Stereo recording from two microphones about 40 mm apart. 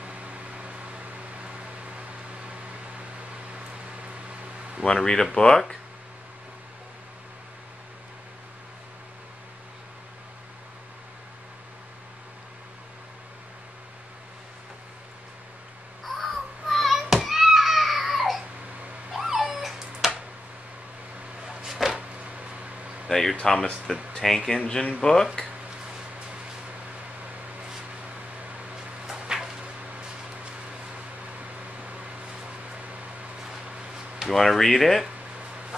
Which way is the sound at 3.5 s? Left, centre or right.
Right.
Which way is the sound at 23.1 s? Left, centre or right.
Centre.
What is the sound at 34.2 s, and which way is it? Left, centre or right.
Speech, centre.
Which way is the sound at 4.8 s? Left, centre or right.
Centre.